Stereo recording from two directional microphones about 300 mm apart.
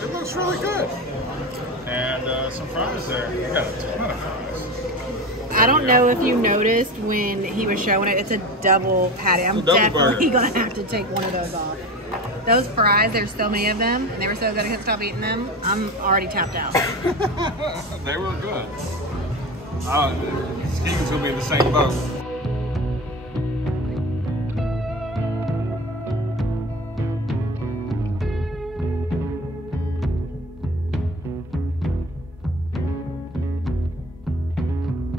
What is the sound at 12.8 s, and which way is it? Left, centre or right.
A woman's voice, right.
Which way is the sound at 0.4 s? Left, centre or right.
Centre.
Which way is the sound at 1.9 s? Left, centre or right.
Centre.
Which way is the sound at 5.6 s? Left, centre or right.
Right.